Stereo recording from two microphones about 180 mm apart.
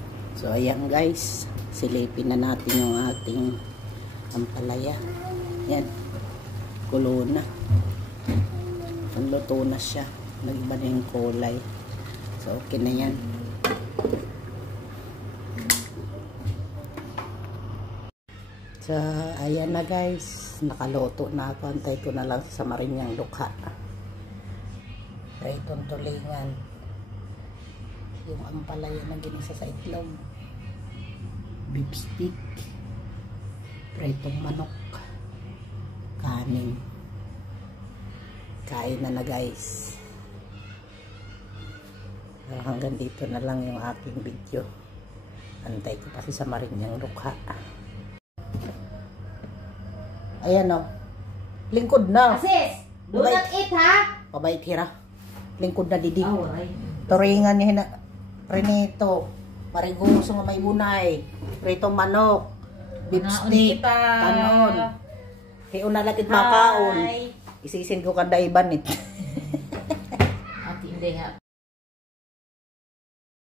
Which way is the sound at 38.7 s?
20° left (ahead or behind).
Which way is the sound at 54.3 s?
15° left (ahead or behind).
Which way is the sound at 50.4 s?
30° left (ahead or behind).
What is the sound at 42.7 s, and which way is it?
Speech, 10° left (ahead or behind).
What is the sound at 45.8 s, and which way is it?
Speech, 10° left (ahead or behind).